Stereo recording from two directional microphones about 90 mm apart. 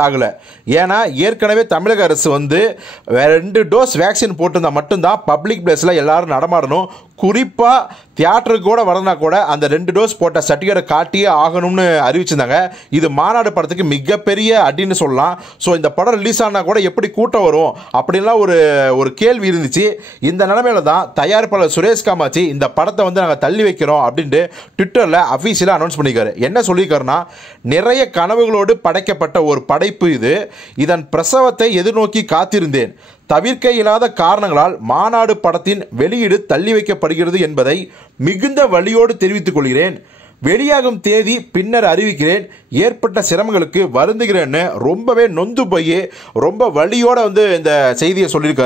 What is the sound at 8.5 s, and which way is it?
A man's voice, 5° left (ahead or behind).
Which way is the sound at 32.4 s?
5° right (ahead or behind).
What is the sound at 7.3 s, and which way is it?
A man's voice, 10° right (ahead or behind).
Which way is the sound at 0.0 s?
25° right (ahead or behind).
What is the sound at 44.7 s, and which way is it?
Speech, centre (ahead or behind).